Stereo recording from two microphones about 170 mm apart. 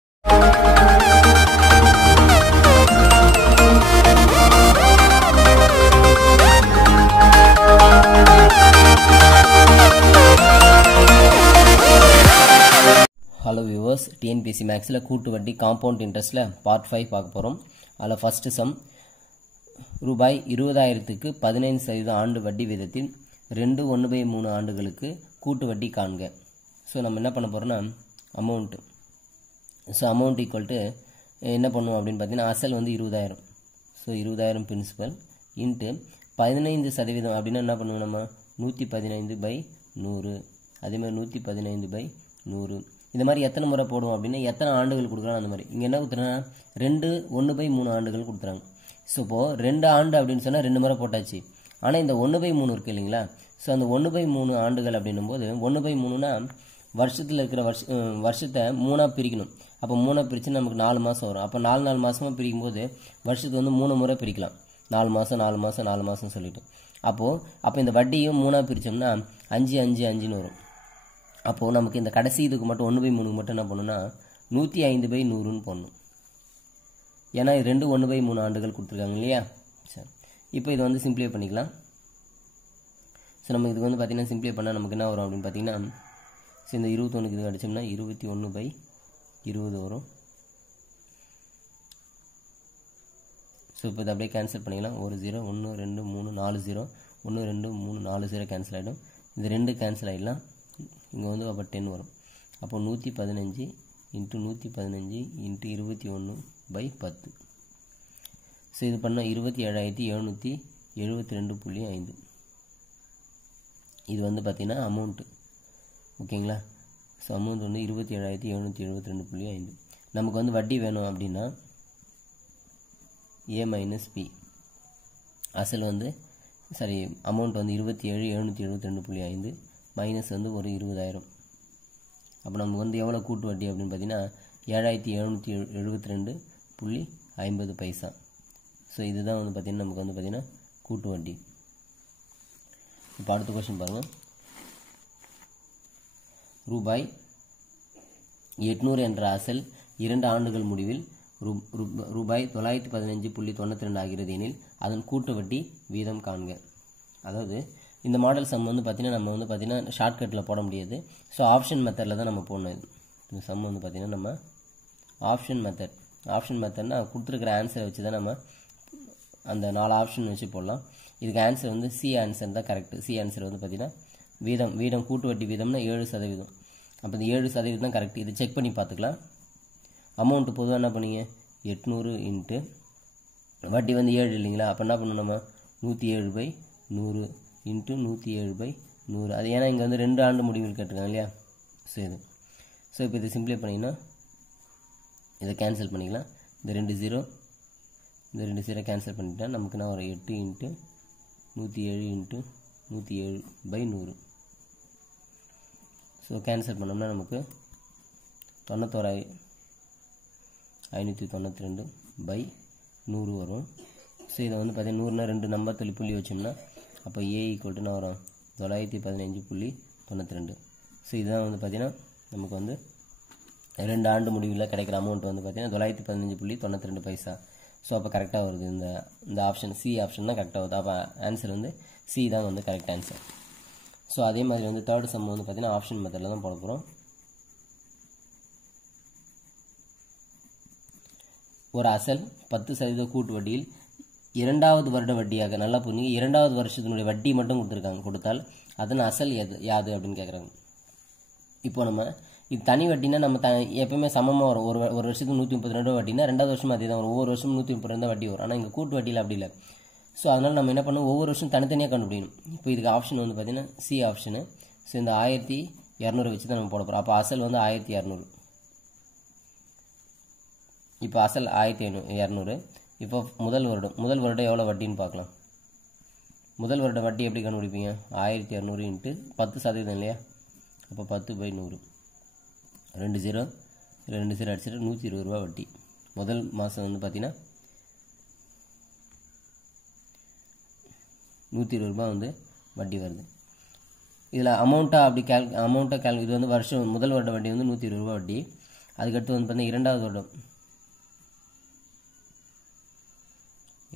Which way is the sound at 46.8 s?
50° left (ahead or behind).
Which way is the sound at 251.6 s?
45° left (ahead or behind).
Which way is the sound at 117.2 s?
45° left (ahead or behind).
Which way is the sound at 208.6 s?
50° left (ahead or behind).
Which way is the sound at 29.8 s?
40° left (ahead or behind).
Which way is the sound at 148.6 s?
45° left (ahead or behind).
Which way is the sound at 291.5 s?
50° left (ahead or behind).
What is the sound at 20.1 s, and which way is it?
Speech, 40° left (ahead or behind).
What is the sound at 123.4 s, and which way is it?
Speech, 45° left (ahead or behind).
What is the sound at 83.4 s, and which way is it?
Speech, 50° left (ahead or behind).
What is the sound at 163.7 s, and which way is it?
A man's voice, 45° left (ahead or behind).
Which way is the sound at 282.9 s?
50° left (ahead or behind).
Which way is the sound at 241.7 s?
35° left (ahead or behind).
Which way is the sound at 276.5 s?
45° left (ahead or behind).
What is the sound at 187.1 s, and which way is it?
Speech, 50° left (ahead or behind).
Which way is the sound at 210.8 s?
50° left (ahead or behind).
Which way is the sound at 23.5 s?
50° left (ahead or behind).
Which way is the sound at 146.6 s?
45° left (ahead or behind).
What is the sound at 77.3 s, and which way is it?
Speech, 50° left (ahead or behind).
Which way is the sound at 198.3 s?
50° left (ahead or behind).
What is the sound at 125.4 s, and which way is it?
Speech, 50° left (ahead or behind).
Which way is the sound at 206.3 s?
50° left (ahead or behind).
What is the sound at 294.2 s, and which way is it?
Speech, 50° left (ahead or behind).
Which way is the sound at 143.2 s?
40° left (ahead or behind).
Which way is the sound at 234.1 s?
35° left (ahead or behind).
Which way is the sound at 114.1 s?
50° left (ahead or behind).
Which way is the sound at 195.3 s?
50° left (ahead or behind).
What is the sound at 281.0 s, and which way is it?
Speech, 45° left (ahead or behind).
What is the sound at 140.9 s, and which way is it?
Speech, 50° left (ahead or behind).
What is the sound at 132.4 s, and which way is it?
Speech, 50° left (ahead or behind).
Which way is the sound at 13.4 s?
35° left (ahead or behind).